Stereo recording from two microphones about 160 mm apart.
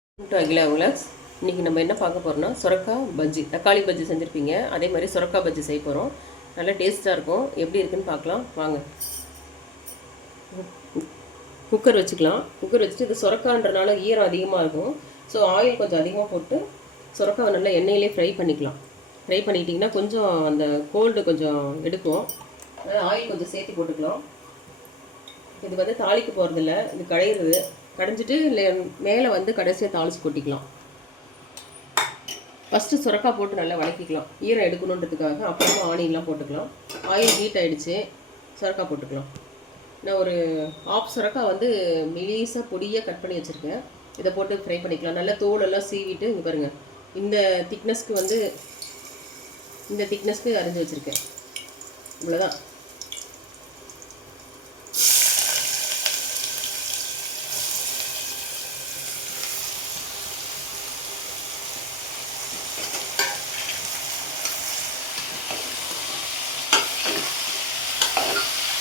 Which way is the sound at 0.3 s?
35° left (ahead or behind).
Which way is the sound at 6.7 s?
40° left (ahead or behind).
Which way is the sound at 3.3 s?
35° left (ahead or behind).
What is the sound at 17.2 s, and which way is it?
Speech, 60° left (ahead or behind).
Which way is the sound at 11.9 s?
50° left (ahead or behind).